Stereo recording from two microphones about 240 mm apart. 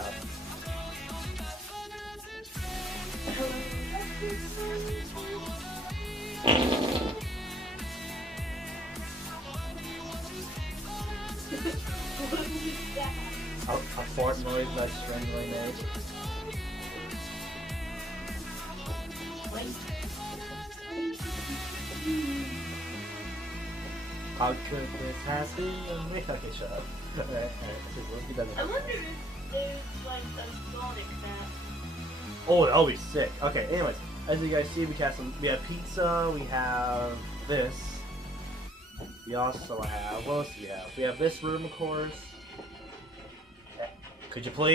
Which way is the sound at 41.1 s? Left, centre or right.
Right.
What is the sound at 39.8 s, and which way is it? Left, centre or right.
Speech, centre.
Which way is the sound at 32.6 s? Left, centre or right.
Centre.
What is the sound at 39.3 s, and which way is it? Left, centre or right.
Speech, centre.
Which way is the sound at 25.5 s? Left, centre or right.
Centre.